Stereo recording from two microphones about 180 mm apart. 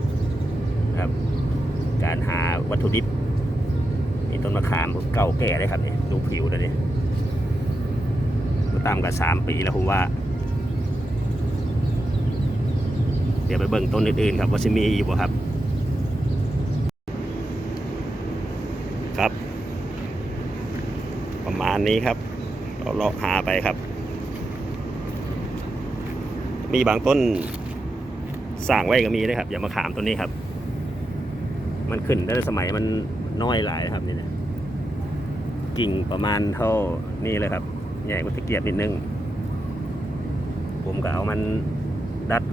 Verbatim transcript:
ครับการหาวัตถุดิบนี่ต้นมะขามเก่าแก่เลยครับเนี่ยดูผิวเลยเนี่ยตามกับสามปีแล้วผมว่าเดี๋ยวไปเบิ่งต้นอื่นๆครับว่าจะมีอยู่บ่ครับครับประมาณนี้ครับเราเลาะหาไปครับมีบางต้นสร้างไว้ก็มีนะครับอย่ามะขามต้นนี้ครับมันขึ้นได้สมัยมันน้อยหลายนะครับนี่นะกิ่งประมาณเท่านี้เลยครับใหญ่กว่าตะเกียบนิดนึงผมก็เอามันดัด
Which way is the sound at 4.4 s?
15° left (ahead or behind).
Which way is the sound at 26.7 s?
5° right (ahead or behind).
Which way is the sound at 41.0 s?
15° left (ahead or behind).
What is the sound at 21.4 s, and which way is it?
Vehicle, centre (ahead or behind).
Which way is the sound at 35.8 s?
25° left (ahead or behind).